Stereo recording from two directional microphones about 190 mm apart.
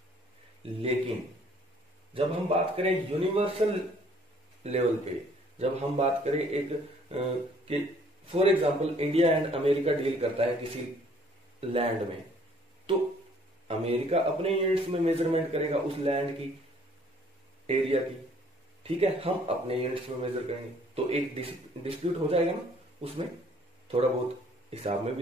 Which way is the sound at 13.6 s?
30° right (ahead or behind).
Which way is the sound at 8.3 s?
30° right (ahead or behind).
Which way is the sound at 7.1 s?
30° right (ahead or behind).